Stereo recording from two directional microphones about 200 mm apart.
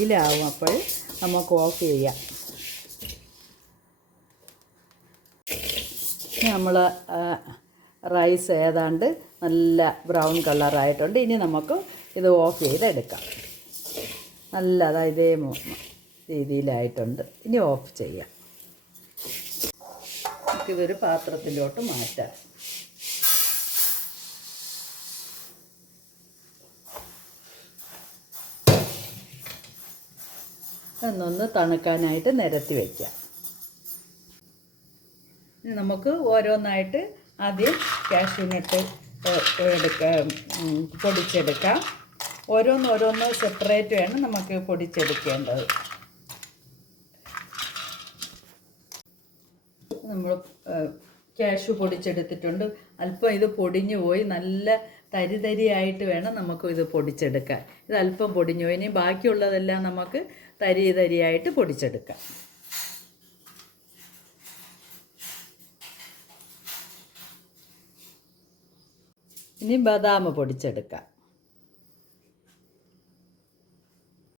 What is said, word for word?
ഇതിലാവും. അപ്പോൾ നമുക്ക് ഓഫ് ചെയ്യാം. നമ്മൾ റൈസ് ഏതാണ്ട് നല്ല ബ്രൗൺ കളറായിട്ടുണ്ട്. ഇനി നമുക്ക് ഇത് ഓഫ് ചെയ്തെടുക്കാം. നല്ല അതായത് ഇതേ രീതിയിലായിട്ടുണ്ട്. ഇനി ഓഫ് ചെയ്യാം. നമുക്കിതൊരു പാത്രത്തിലോട്ട് മാറ്റാം. എന്നൊന്ന് തണുക്കാനായിട്ട് നിരത്തി വയ്ക്കാം. ഇനി നമുക്ക് ഓരോന്നായിട്ട് ആദ്യം കാഷ്യൂനട്ട് എടുക്കാം, പൊടിച്ചെടുക്കാം. ഓരോന്നോരോന്ന് സെപ്പറേറ്റ് വേണം നമുക്ക് പൊടിച്ചെടുക്കേണ്ടത്. നമ്മൾ കാഷ്യൂ പൊടിച്ചെടുത്തിട്ടുണ്ട്. അല്പം ഇത് പൊടിഞ്ഞു പോയി. നല്ല തരി തരിയായിട്ട് വേണം നമുക്ക് ഇത് പൊടിച്ചെടുക്കാൻ. ഇത് അല്പം പൊടിഞ്ഞു പോയി. ഇനി ബാക്കിയുള്ളതെല്ലാം നമുക്ക് തരി തരിയായിട്ട് പൊടിച്ചെടുക്കാം. ഇനി ബദാം പൊടിച്ചെടുക്കാം.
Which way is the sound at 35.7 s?
50° left (ahead or behind).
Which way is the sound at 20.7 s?
50° right (ahead or behind).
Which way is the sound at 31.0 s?
20° right (ahead or behind).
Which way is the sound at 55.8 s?
40° left (ahead or behind).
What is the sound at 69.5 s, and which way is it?
Speech, 25° left (ahead or behind).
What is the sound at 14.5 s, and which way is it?
Speech, 20° right (ahead or behind).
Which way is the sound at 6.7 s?
25° right (ahead or behind).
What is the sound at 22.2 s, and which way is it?
Speech, 45° right (ahead or behind).